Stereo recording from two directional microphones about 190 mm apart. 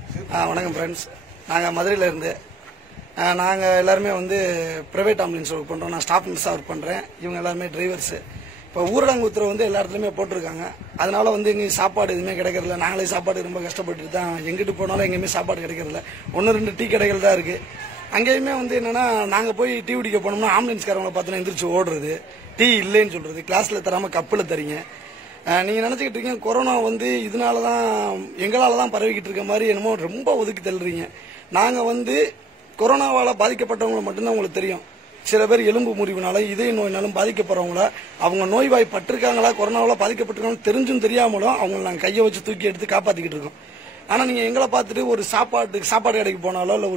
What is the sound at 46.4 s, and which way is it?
A man's voice, 25° right (ahead or behind).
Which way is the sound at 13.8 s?
25° right (ahead or behind).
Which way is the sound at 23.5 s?
10° right (ahead or behind).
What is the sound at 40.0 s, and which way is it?
A man's voice, 10° right (ahead or behind).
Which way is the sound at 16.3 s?
10° right (ahead or behind).